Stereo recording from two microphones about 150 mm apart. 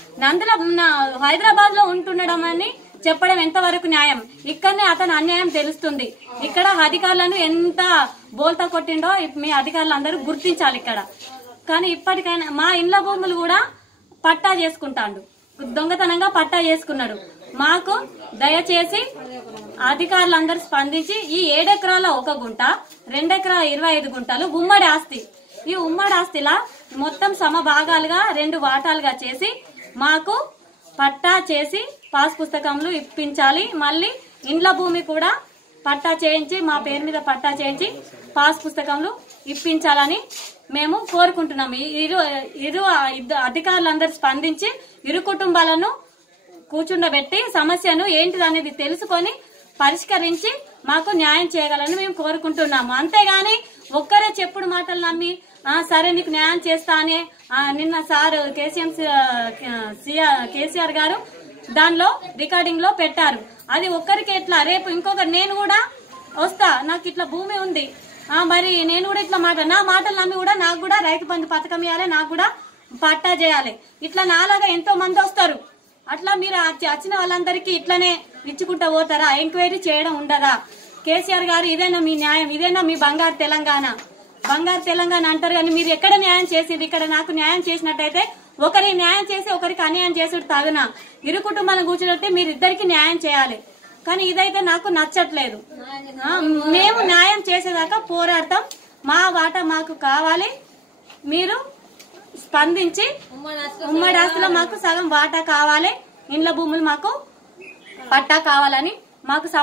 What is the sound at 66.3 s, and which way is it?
A woman's voice, 10° left (ahead or behind).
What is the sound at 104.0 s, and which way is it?
A woman's voice, 10° left (ahead or behind).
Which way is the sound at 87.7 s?
15° left (ahead or behind).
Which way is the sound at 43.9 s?
10° left (ahead or behind).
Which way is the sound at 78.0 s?
15° left (ahead or behind).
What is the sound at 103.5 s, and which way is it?
A woman's voice, 30° left (ahead or behind).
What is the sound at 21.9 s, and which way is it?
A woman's voice, 10° left (ahead or behind).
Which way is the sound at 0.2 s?
10° left (ahead or behind).